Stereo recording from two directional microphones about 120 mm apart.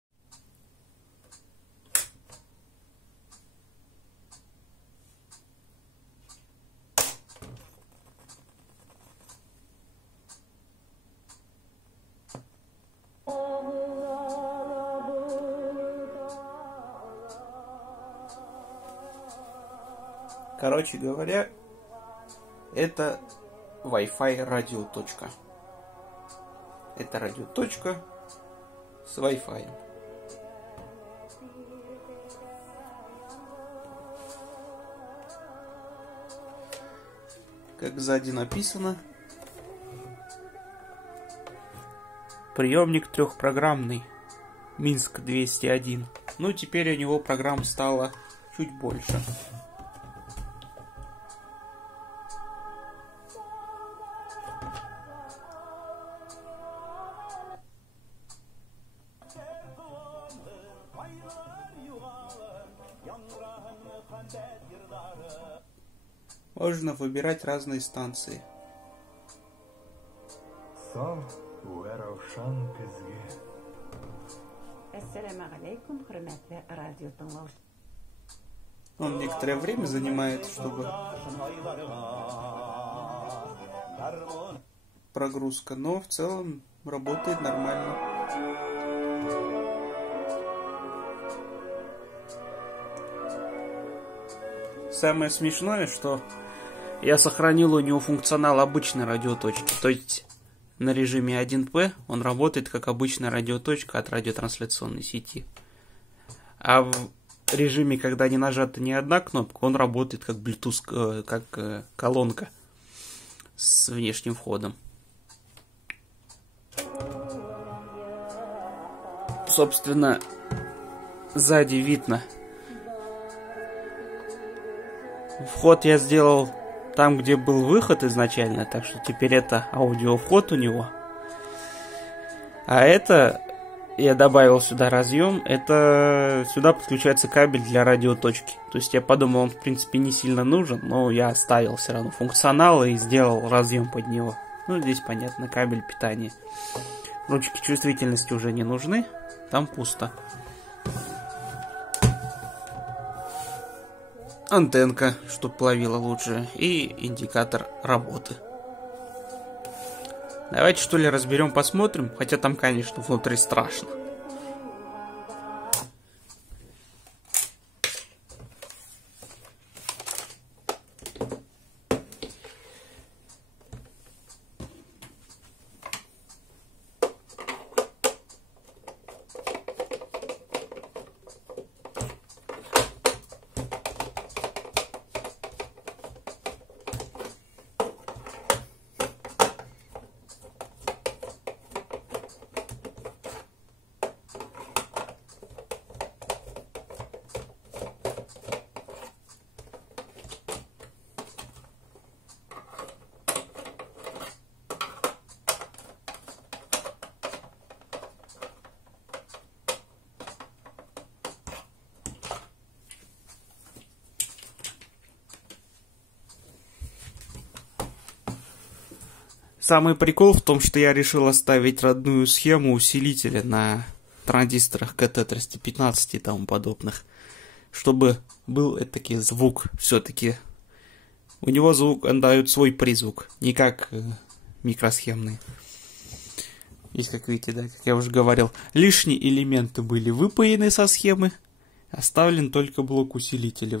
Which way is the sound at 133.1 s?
10° left (ahead or behind).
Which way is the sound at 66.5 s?
30° left (ahead or behind).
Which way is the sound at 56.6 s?
15° right (ahead or behind).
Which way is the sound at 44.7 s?
15° left (ahead or behind).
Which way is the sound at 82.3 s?
15° right (ahead or behind).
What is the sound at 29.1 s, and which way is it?
Speech, 10° left (ahead or behind).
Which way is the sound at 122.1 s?
Centre (ahead or behind).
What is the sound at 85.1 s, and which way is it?
Speech, 30° left (ahead or behind).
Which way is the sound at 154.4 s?
Centre (ahead or behind).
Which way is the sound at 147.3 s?
15° left (ahead or behind).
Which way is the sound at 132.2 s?
10° left (ahead or behind).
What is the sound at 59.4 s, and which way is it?
Music, 15° right (ahead or behind).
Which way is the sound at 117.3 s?
15° right (ahead or behind).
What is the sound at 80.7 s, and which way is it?
A woman's voice, 15° right (ahead or behind).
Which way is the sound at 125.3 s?
5° left (ahead or behind).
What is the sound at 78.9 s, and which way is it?
A man's voice, 25° left (ahead or behind).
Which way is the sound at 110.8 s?
Centre (ahead or behind).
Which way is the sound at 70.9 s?
15° right (ahead or behind).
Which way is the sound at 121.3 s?
15° right (ahead or behind).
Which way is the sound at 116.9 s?
25° right (ahead or behind).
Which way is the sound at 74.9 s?
15° right (ahead or behind).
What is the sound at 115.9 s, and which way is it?
Finger snapping, centre (ahead or behind).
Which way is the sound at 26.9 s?
15° left (ahead or behind).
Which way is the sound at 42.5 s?
15° left (ahead or behind).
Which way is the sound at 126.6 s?
5° right (ahead or behind).